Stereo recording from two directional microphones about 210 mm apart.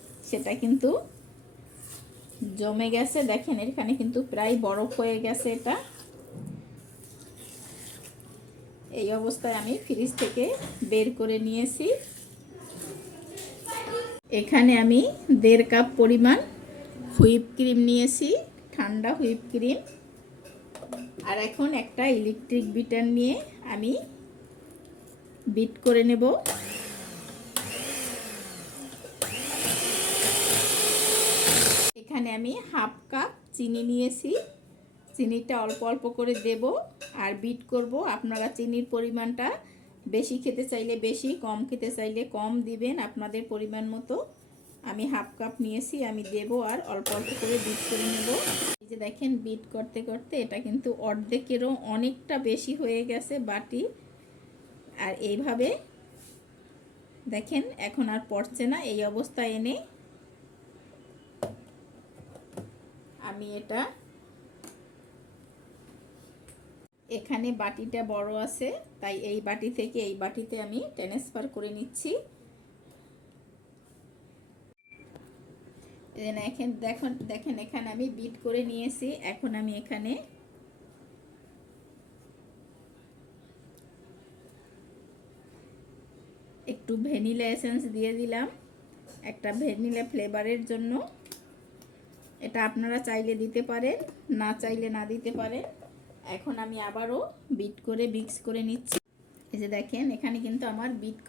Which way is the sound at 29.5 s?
5° right (ahead or behind).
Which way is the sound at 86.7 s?
40° left (ahead or behind).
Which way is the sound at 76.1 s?
35° left (ahead or behind).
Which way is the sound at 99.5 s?
45° left (ahead or behind).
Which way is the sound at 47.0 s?
5° right (ahead or behind).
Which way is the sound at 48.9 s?
30° left (ahead or behind).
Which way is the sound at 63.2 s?
20° left (ahead or behind).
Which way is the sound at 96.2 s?
20° left (ahead or behind).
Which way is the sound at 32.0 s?
30° left (ahead or behind).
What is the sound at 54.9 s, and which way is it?
Speech, 35° left (ahead or behind).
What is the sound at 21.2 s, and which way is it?
Speech, 25° left (ahead or behind).